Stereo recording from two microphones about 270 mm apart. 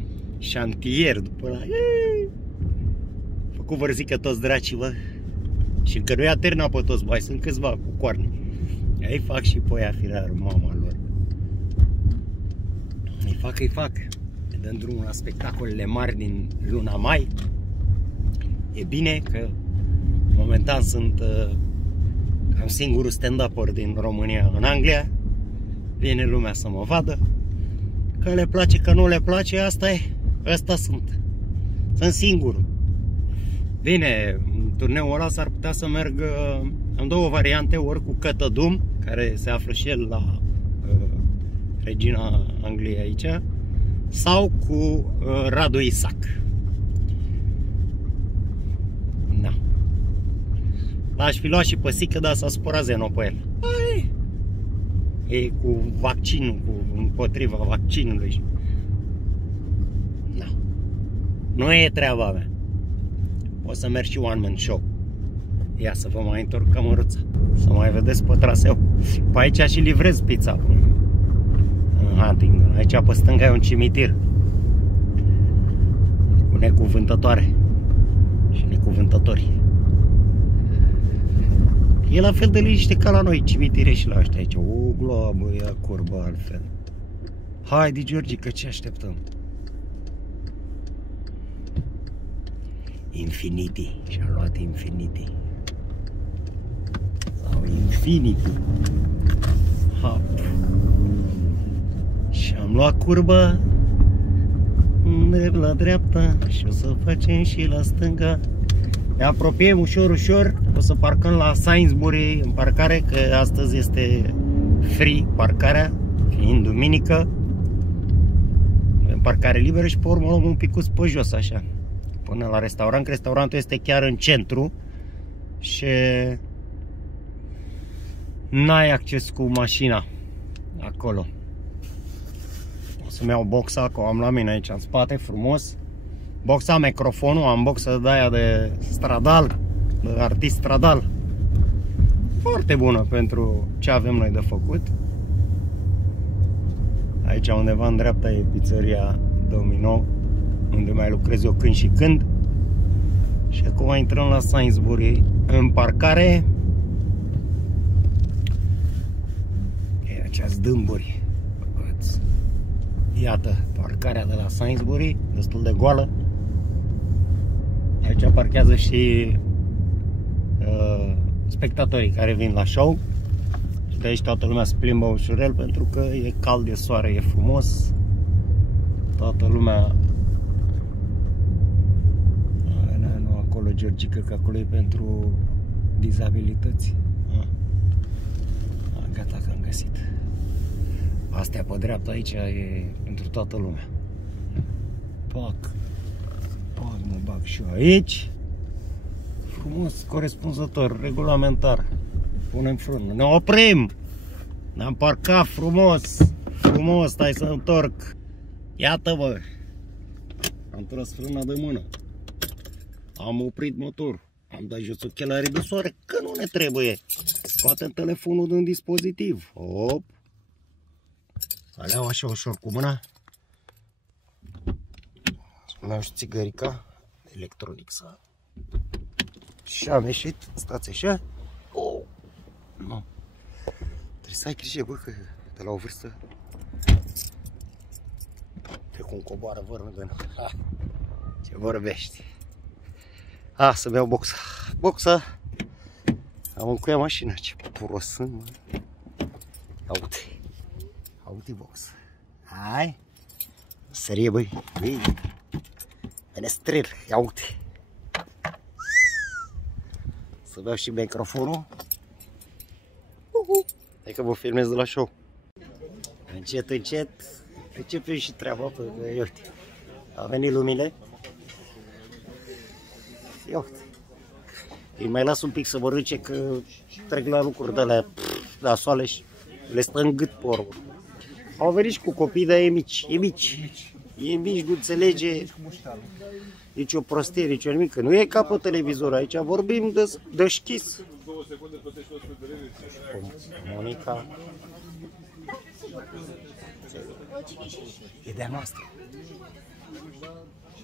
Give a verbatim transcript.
șantier după ăla. Făcut vărzică toți dracii, bă. Și încă nu i-a terminat pe toți, mai sunt câțiva cu coarne. Ei fac și pe aia firarul, mama lor. Îi fac, îi fac. Ne dăm drumul la spectacolele mari din luna mai. E bine că momentan sunt uh, cam singurul stand-up-er din România în Anglia. Vine lumea să mă vadă. Că le place, că nu le place, asta e. Ăsta sunt. Sunt singur. Bine, în turneul ăla s-ar putea să merg. Am două variante, ori cu Cătădum, care se află și el la uh, Regina Angliei aici, sau cu uh, Radu Isac. Da. L-aș fi luat și pe Sică, dar s-a supărat Zeno pe el. Hai. E cu vaccinul, cu împotriva vaccinului. Da. Nu e treaba mea. O să merg și one-man show. Ia să vă mai întorc cămăruța, să mai vedeți pe traseu. Pe aici și livrez pizza în Huntingdon. Aici pe stânga e un cimitir cu necuvântătoare și necuvântători. E la fel de liniște ca la noi, cimitire și la ăștia aici. O globă, ia curbă altfel. Haide, Georgica, ce așteptăm? Infinity. Și-a luat Infinity. Sau Infinity. Hop. Și am luat curbă drept la dreapta și o să facem și la stânga. Ne apropiem ușor, ușor. O să parcăm la Sainsbury în parcare, că astăzi este free parcarea, fiind duminică. În parcare liberă și pe urmă luăm un picuț pe jos, așa, până la restaurant, că restaurantul este chiar în centru și n-ai acces cu mașina acolo. O să-mi iau boxa, că o am la mine aici în spate, frumos. Boxa, microfonul, am boxă de aia de stradal, de artist stradal. Foarte bună pentru ce avem noi de făcut. Aici undeva în dreapta e pizzeria două mii nouă, unde mai lucrez eu când și când. Și acum intrăm la Sainsbury în parcare. E aceea zdâmburi. Iată, parcarea de la Sainsbury, destul de goală. Aici parchează și uh, spectatorii care vin la show. Și de aici toată lumea se plimbă ușurel pentru că e cald, e soare, e frumos. Toată lumea... Nu, acolo Georgica, că acolo e pentru dizabilități. A. A, gata că am găsit. Astea pe dreapta aici e pentru toată lumea. Pac. Pac, mă bag și eu aici. Frumos, corespunzător, regulamentar. Punem frână. Ne oprim! Ne-am parcat frumos. Frumos, stai să întorc. Iată, bă. Am tras frâna de mână. Am oprit motorul. Am dat jos ochelarii de soare, că nu ne trebuie. Scoatem telefonul din dispozitiv. Hop. Aleau așa ușor cu mâna. Mi-am și țigărica Electronics. Și am ieșit. Stați așa. Oh. Nu. Trebuie să ai grijă, bă, că de la o vârstă pe cum coboară vărul de noi. Ce vorbești? A, să-mi iau boxa. Boxa. Am încuiat mașina. Ce prost sunt, mă. Ia uite. Ia uite box. Hai. Sărie, băi. Băi. Menestrel. Ia uite. Să dau și microfonul. Hai că vă filmez de la show. Încet, încet. Începem și treaba. Că, uite. A venit lumile. Ia uite. Îi mai las un pic să mănânce că trec la lucruri de alea la soale și le stă în gât pe urmă. Au venit și cu copii, dar e mici, e mici. E mici, nu înțelege nici o prostie, nici o nimic. Nu e ca pe televizor, aici vorbim de, de schis. Monica e de-a noastră.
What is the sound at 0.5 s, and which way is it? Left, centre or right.
Speech, centre.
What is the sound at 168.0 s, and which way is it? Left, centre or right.
Speech, centre.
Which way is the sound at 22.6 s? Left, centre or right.
Centre.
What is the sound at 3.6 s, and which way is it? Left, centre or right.
Speech, centre.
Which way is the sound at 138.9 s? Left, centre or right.
Centre.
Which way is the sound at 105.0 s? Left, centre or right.
Centre.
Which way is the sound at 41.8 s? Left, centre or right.
Centre.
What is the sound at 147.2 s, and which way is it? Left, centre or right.
Speech, centre.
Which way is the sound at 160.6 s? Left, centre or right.
Centre.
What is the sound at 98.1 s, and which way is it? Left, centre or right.
Speech, right.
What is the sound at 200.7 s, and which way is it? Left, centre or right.
Speech, centre.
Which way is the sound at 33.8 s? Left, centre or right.
Centre.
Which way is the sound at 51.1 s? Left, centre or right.
Centre.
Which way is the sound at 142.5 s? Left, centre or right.
Centre.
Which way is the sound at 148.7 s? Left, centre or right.
Right.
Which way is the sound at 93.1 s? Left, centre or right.
Centre.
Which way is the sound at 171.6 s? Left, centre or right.
Centre.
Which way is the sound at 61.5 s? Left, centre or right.
Centre.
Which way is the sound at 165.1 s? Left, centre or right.
Left.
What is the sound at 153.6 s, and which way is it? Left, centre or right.
Speech, centre.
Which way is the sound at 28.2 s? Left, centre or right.
Centre.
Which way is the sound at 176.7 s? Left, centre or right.
Centre.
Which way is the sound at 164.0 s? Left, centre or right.
Centre.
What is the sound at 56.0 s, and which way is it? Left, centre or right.
Speech, centre.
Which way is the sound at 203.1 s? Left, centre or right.
Centre.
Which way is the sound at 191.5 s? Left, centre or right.
Centre.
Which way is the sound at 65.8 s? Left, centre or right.
Centre.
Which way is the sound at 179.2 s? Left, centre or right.
Centre.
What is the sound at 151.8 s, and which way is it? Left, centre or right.
Speech, centre.